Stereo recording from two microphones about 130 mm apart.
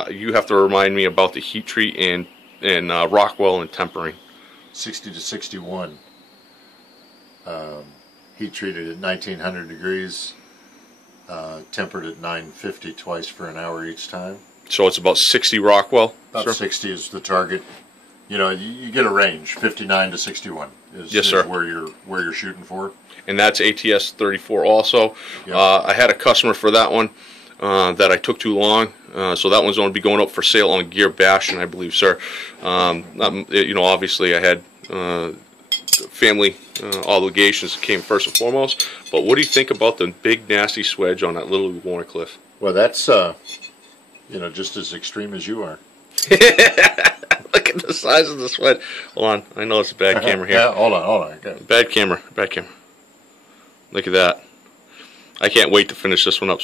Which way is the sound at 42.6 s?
15° left (ahead or behind).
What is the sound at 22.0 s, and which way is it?
Speech, centre (ahead or behind).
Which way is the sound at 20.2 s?
10° right (ahead or behind).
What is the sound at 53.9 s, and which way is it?
Speech, centre (ahead or behind).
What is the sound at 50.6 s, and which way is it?
Speech, 5° left (ahead or behind).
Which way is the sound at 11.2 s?
10° left (ahead or behind).